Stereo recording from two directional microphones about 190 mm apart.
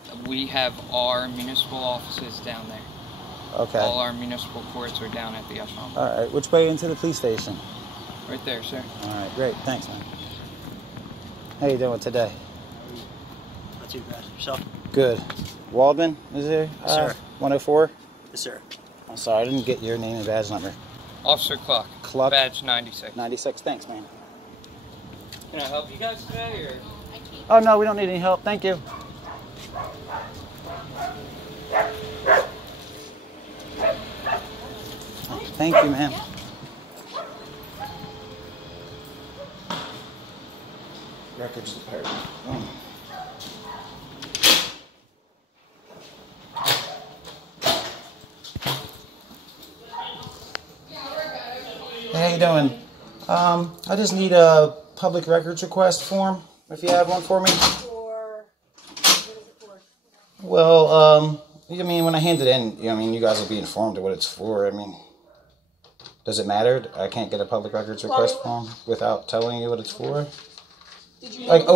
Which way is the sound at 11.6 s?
10° right (ahead or behind).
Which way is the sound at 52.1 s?
15° right (ahead or behind).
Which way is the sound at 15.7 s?
15° right (ahead or behind).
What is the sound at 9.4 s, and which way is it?
Speech, 25° right (ahead or behind).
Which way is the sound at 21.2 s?
5° right (ahead or behind).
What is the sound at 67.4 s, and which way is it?
Speech, 5° left (ahead or behind).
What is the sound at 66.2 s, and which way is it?
Speech, 15° right (ahead or behind).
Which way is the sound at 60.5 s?
15° right (ahead or behind).